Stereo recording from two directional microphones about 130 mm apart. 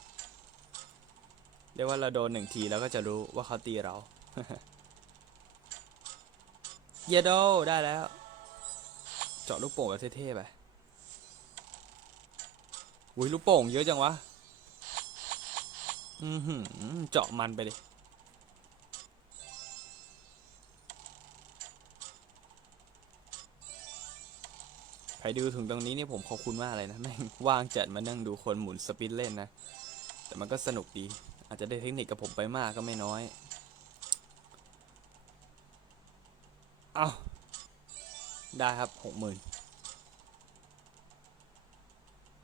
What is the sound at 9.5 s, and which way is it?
Speech, 30° right (ahead or behind).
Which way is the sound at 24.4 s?
80° right.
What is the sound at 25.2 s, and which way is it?
Speech, 35° right (ahead or behind).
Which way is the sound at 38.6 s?
35° right (ahead or behind).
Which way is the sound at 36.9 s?
35° right (ahead or behind).